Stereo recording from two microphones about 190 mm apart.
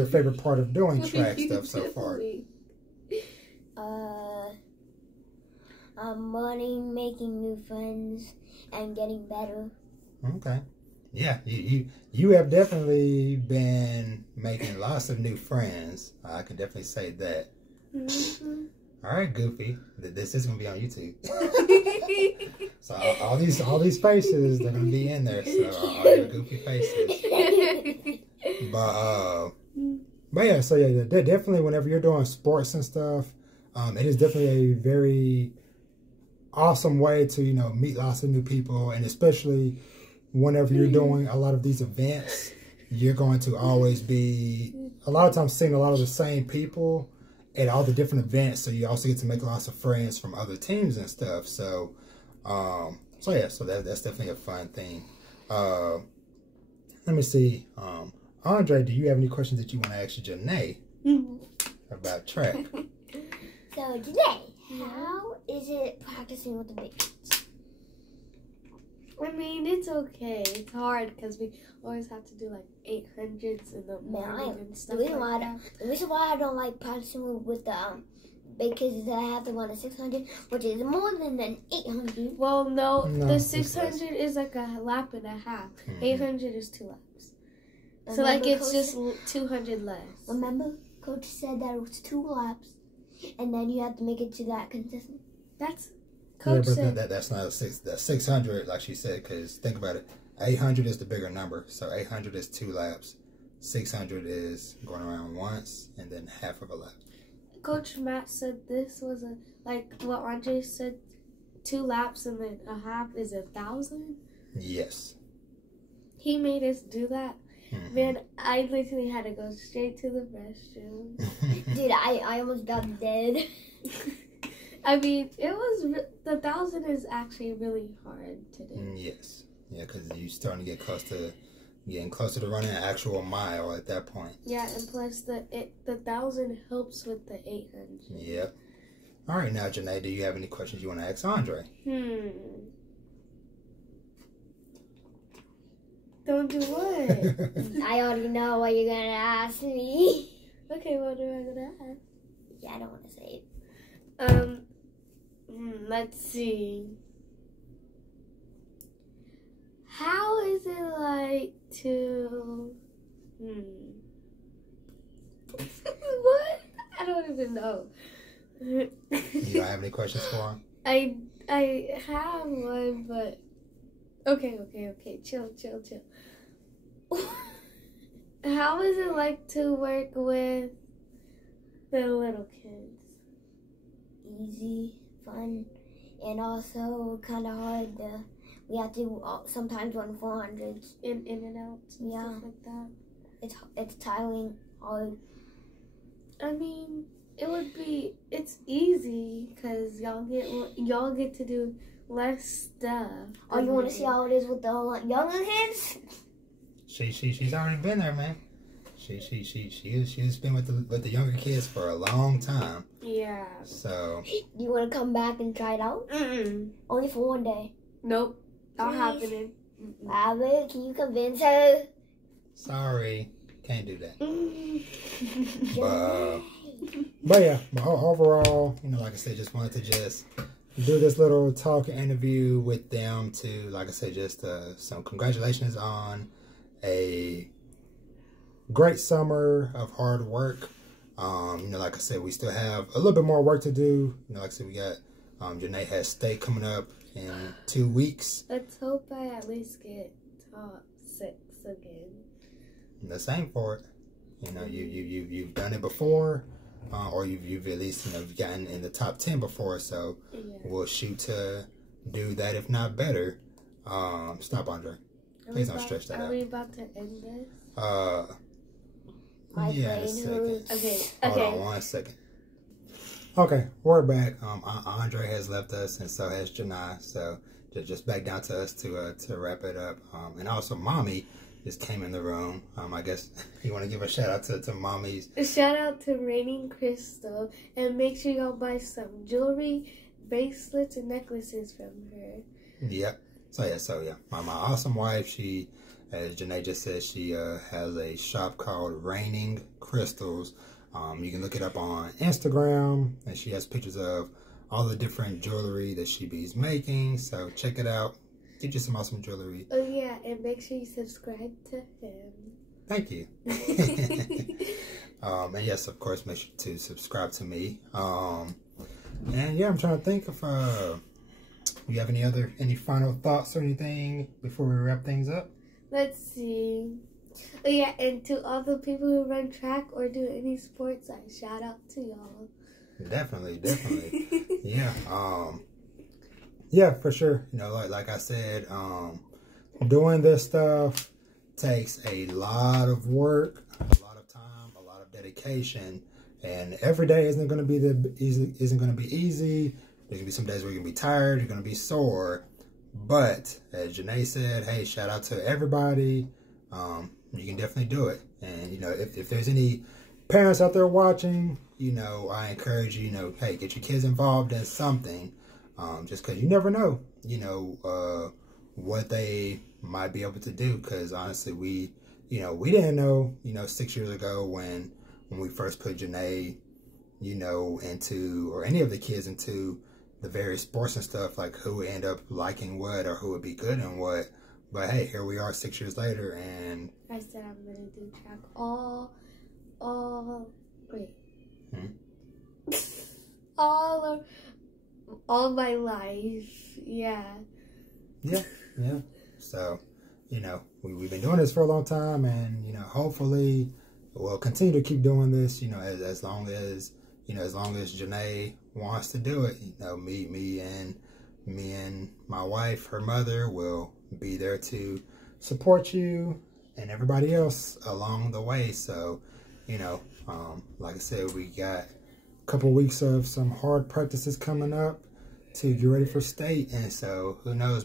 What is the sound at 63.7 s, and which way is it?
A child's voice, 25° left (ahead or behind).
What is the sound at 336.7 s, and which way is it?
Speech, 15° right (ahead or behind).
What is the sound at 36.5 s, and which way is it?
Speech, 20° right (ahead or behind).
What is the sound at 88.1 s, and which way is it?
Speech, 5° left (ahead or behind).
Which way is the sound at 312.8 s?
15° right (ahead or behind).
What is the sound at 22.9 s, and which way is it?
Speech, centre (ahead or behind).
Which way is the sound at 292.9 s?
15° right (ahead or behind).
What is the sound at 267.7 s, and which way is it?
Speech, 20° right (ahead or behind).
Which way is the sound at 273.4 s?
15° right (ahead or behind).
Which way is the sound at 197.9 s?
5° left (ahead or behind).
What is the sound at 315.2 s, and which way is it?
Speech, 20° right (ahead or behind).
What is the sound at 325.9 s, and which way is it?
A woman's voice, 15° left (ahead or behind).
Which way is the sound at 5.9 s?
25° left (ahead or behind).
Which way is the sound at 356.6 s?
20° right (ahead or behind).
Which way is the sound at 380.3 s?
15° right (ahead or behind).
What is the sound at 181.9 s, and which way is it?
A woman's voice, 10° left (ahead or behind).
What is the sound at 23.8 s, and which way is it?
Speech, 20° right (ahead or behind).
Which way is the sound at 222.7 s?
25° right (ahead or behind).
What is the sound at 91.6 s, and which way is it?
A child's voice, 20° left (ahead or behind).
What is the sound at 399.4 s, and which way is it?
Speech, 15° right (ahead or behind).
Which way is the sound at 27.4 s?
5° left (ahead or behind).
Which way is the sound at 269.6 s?
20° right (ahead or behind).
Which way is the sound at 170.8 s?
Centre (ahead or behind).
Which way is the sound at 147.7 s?
25° left (ahead or behind).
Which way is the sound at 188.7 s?
25° left (ahead or behind).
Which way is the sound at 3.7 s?
20° left (ahead or behind).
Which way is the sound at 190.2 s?
25° left (ahead or behind).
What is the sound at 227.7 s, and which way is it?
Speech, 20° right (ahead or behind).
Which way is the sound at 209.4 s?
25° right (ahead or behind).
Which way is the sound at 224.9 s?
5° left (ahead or behind).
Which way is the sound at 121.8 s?
25° left (ahead or behind).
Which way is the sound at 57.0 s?
25° right (ahead or behind).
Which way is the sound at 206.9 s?
20° right (ahead or behind).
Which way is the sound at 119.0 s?
10° left (ahead or behind).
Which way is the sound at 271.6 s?
15° right (ahead or behind).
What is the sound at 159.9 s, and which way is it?
A child's voice, 5° left (ahead or behind).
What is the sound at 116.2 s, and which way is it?
A woman's voice, 5° left (ahead or behind).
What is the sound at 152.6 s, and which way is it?
Child singing, 25° left (ahead or behind).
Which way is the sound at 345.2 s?
15° right (ahead or behind).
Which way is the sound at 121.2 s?
20° right (ahead or behind).